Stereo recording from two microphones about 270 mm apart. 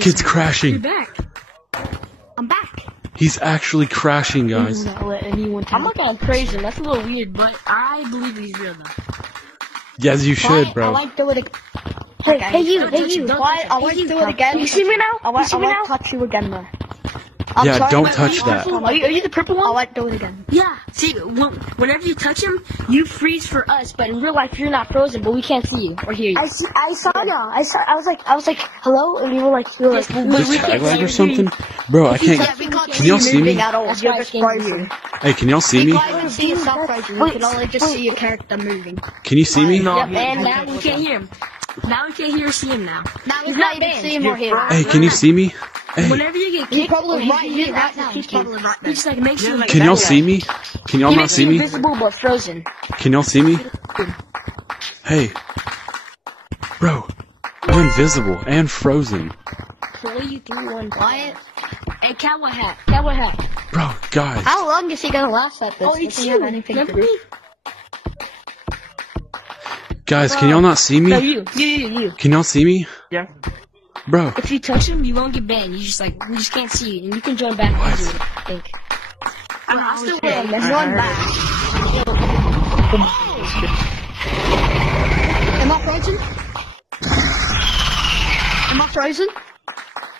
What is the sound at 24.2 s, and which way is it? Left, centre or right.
Speech, centre.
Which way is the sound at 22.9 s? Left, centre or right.
Right.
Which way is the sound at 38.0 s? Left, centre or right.
Right.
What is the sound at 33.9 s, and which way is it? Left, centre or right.
Speech, centre.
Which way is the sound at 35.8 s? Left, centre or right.
Right.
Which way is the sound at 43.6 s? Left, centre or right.
Centre.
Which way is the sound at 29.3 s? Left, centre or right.
Centre.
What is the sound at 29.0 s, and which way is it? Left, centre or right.
Speech, centre.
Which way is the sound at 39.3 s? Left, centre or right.
Centre.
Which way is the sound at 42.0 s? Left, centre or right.
Right.